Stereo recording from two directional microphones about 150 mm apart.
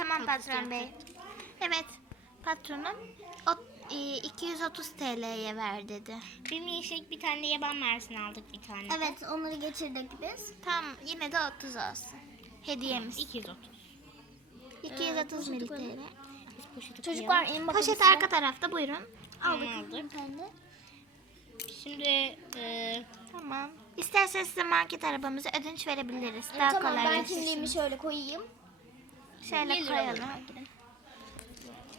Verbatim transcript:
Tamam patron bey. Evet patronum o, e, iki yüz otuz T L'ye ver dedi. Bir milkshake bir tane de yaban mersin aldık bir tane. Evet onları geçirdik biz. Tamam yine de otuz olsun. Hediyemiz. iki yüz otuz. iki yüz otuz ee, T L. Çocuklar en bakın. Poşet arka tarafta buyurun. Aldık. Aldık. Şimdi e, tamam. İsterseniz size market arabamızı ödünç verebiliriz. Evet, daha tamam, kolay. Ben kimliğimi şöyle koyayım. Şöyle koyalım.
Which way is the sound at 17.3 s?
15° right (ahead or behind).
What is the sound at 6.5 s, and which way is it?
A woman's voice, 45° left (ahead or behind).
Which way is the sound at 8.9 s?
20° right (ahead or behind).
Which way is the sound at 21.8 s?
40° left (ahead or behind).